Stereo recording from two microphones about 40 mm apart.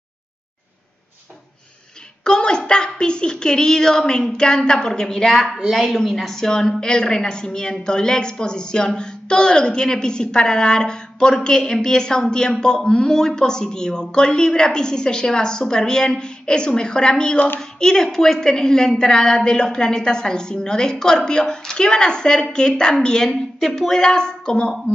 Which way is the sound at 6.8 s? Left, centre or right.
Centre.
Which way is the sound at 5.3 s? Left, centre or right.
Centre.